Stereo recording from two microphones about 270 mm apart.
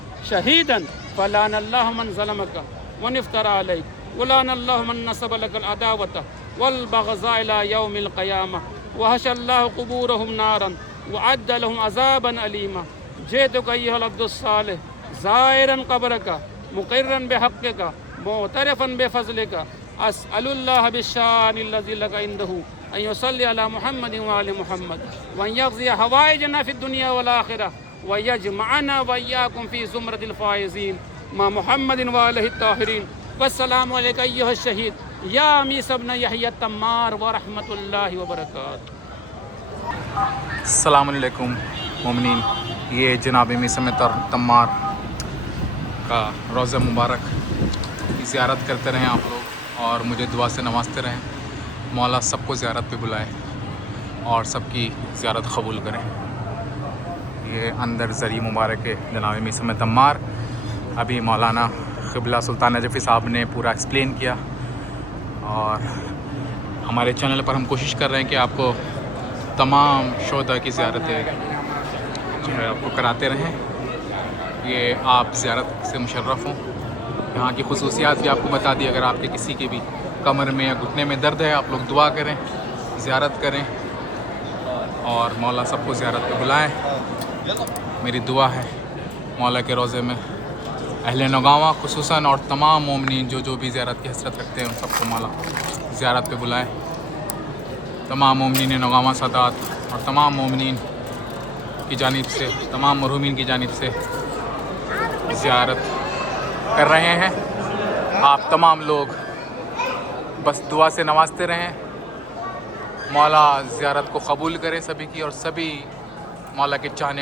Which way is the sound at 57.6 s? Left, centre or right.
Centre.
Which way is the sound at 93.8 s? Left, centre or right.
Centre.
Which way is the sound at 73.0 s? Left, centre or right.
Centre.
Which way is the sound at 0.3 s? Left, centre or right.
Centre.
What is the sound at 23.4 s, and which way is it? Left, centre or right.
Speech, centre.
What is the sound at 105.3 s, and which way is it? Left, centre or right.
A man's voice, centre.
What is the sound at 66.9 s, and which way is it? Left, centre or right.
A man's voice, centre.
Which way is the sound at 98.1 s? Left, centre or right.
Centre.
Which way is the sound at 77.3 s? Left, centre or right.
Centre.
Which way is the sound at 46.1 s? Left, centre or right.
Centre.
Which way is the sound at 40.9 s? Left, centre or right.
Centre.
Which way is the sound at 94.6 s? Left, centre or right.
Right.